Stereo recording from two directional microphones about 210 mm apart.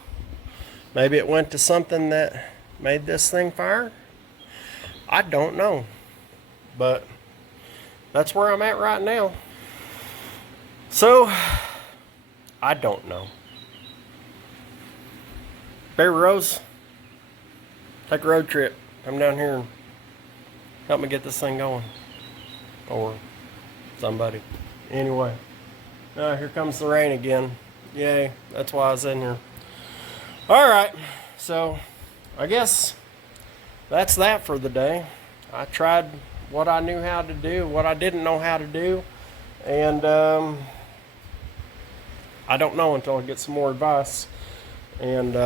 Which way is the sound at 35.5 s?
5° left (ahead or behind).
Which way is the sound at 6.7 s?
30° right (ahead or behind).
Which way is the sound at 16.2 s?
10° left (ahead or behind).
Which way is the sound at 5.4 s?
5° left (ahead or behind).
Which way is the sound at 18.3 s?
Centre (ahead or behind).